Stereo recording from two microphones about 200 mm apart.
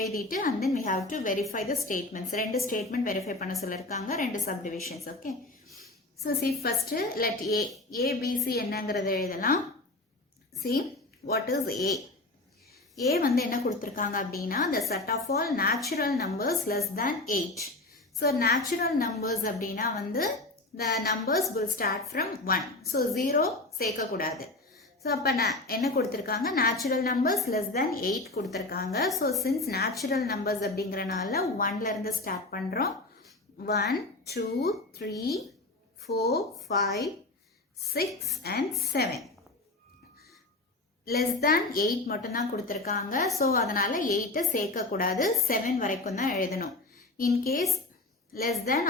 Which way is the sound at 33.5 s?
55° left (ahead or behind).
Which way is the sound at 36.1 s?
50° left (ahead or behind).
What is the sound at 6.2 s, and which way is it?
A woman's voice, 50° left (ahead or behind).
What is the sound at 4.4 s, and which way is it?
A woman's voice, 50° left (ahead or behind).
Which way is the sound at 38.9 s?
55° left (ahead or behind).